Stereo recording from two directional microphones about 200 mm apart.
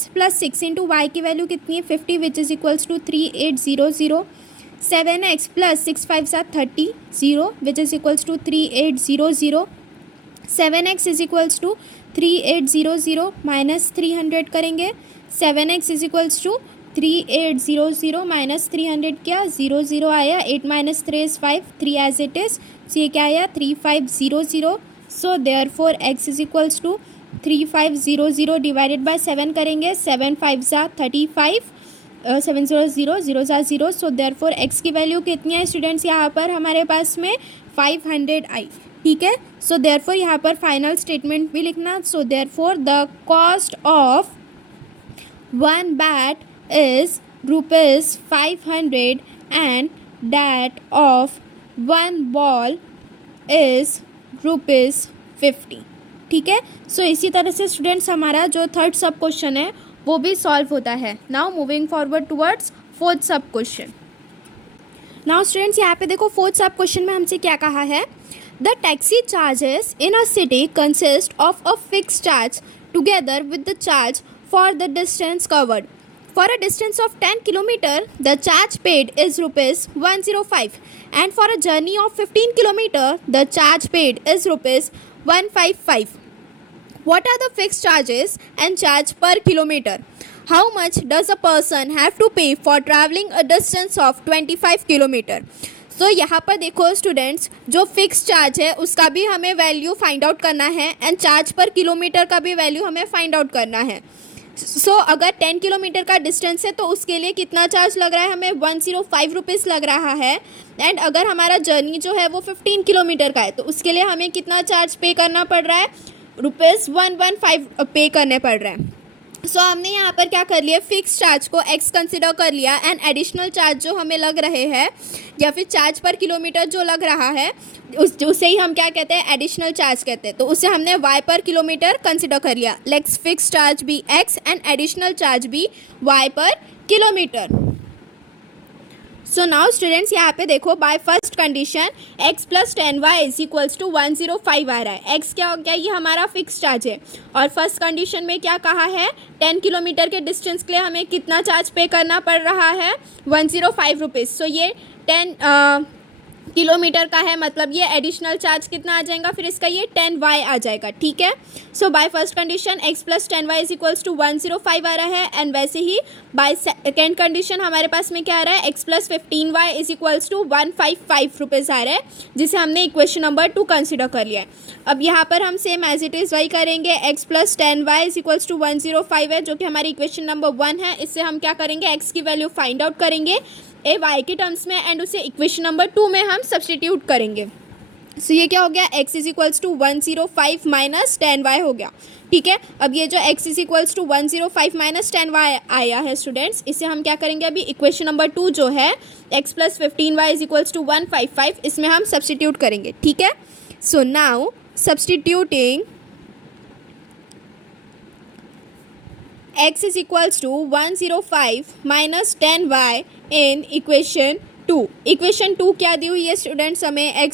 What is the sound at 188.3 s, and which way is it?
A woman's voice, 40° right (ahead or behind).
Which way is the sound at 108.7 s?
35° right (ahead or behind).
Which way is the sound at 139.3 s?
35° right (ahead or behind).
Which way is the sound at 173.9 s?
30° right (ahead or behind).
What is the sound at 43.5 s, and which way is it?
A woman's voice, 40° right (ahead or behind).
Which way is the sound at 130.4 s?
45° right (ahead or behind).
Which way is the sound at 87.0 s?
45° right (ahead or behind).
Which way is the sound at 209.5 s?
35° right (ahead or behind).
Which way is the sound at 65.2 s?
35° right (ahead or behind).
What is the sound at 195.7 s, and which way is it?
A woman's voice, 35° right (ahead or behind).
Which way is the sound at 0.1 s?
45° right (ahead or behind).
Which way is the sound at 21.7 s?
40° right (ahead or behind).